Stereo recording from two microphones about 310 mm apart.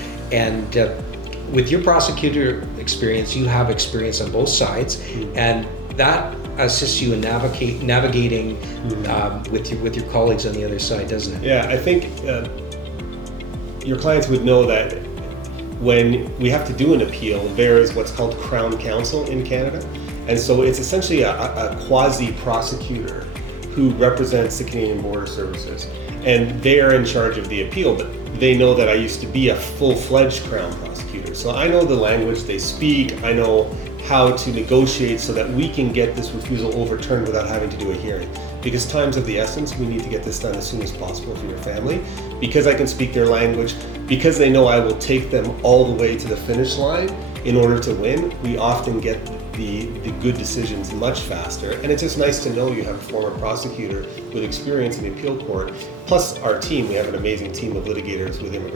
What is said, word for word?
And uh, with your prosecutor experience, you have experience on both sides, mm-hmm. and that assists you in navigate, navigating mm-hmm. um, with your with your colleagues on the other side, doesn't it? Yeah, I think uh, your clients would know that when we have to do an appeal, there is what's called Crown Counsel in Canada, and so it's essentially a, a quasi-prosecutor who represents the Canadian Border Services, and they are in charge of the appeal, but they know that I used to be a full-fledged Crown prosecutor. So I know the language they speak, I know how to negotiate so that we can get this refusal overturned without having to do a hearing. Because time's of the essence, we need to get this done as soon as possible for your family. Because I can speak their language, because they know I will take them all the way to the finish line in order to win, we often get the, the good decisions much faster. And it's just nice to know you have a former prosecutor with experience in the appeal court. Plus our team, we have an amazing team of litigators with immigration.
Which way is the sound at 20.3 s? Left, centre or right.
Right.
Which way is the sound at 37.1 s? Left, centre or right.
Centre.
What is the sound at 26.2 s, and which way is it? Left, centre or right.
Speech, right.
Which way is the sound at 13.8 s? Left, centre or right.
Centre.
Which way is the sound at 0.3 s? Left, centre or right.
Left.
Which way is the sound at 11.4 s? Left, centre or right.
Right.